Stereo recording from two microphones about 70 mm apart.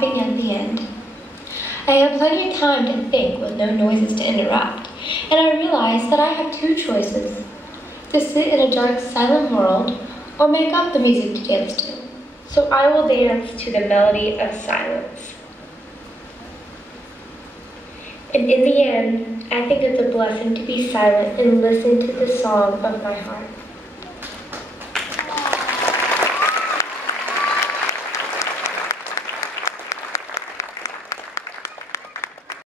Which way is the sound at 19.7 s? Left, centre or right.
Centre.